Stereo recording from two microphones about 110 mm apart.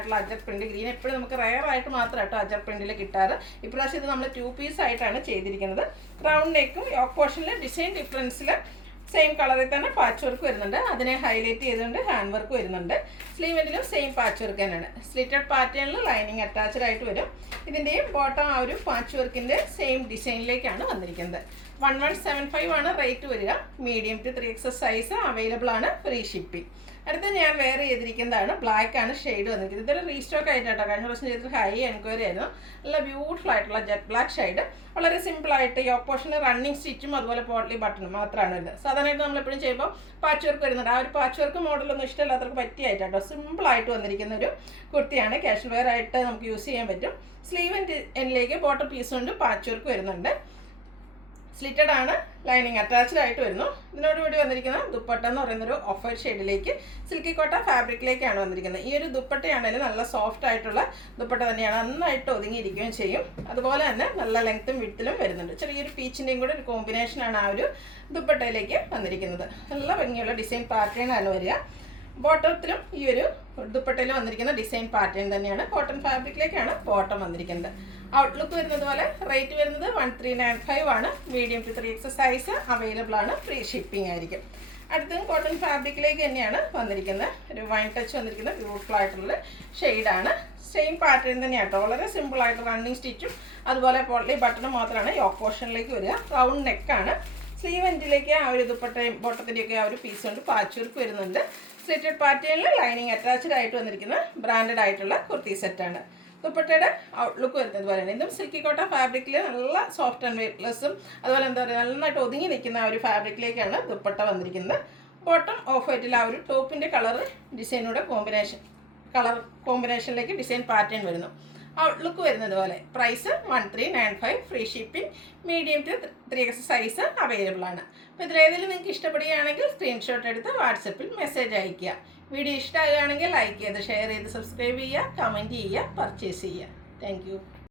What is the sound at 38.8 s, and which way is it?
A woman's voice, 55° right (ahead or behind).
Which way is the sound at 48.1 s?
50° right (ahead or behind).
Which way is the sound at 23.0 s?
50° right (ahead or behind).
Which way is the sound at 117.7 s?
50° right (ahead or behind).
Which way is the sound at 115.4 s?
50° right (ahead or behind).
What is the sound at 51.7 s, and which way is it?
A woman's voice, 50° right (ahead or behind).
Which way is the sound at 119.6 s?
50° right (ahead or behind).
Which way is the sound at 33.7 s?
55° right (ahead or behind).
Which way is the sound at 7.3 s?
55° right (ahead or behind).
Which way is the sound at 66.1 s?
50° right (ahead or behind).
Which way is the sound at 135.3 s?
55° right (ahead or behind).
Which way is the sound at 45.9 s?
55° right (ahead or behind).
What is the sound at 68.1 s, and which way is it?
A woman's voice, 55° right (ahead or behind).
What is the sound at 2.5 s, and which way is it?
A woman's voice, 50° right (ahead or behind).